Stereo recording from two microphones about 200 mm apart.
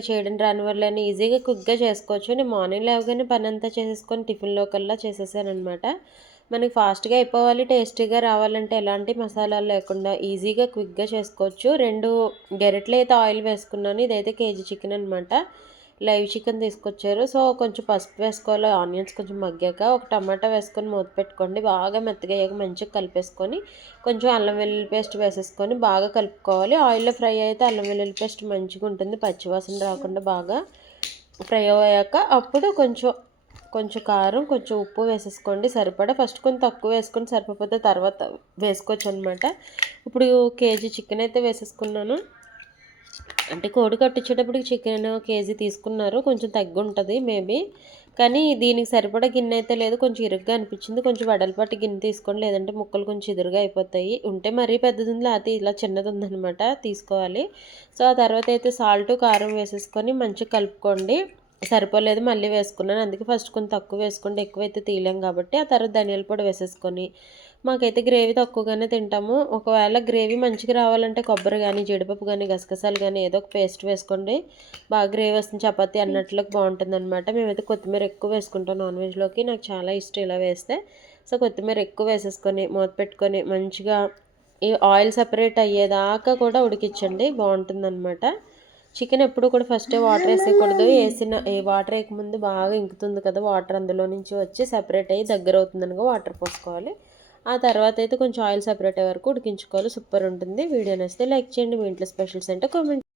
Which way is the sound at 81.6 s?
55° right (ahead or behind).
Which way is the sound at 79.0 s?
10° right (ahead or behind).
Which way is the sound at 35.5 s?
10° right (ahead or behind).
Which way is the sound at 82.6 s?
65° right (ahead or behind).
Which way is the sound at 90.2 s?
10° right (ahead or behind).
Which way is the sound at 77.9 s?
60° right (ahead or behind).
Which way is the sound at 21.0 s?
10° right (ahead or behind).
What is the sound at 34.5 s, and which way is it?
Speech, 50° right (ahead or behind).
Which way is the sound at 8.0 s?
10° right (ahead or behind).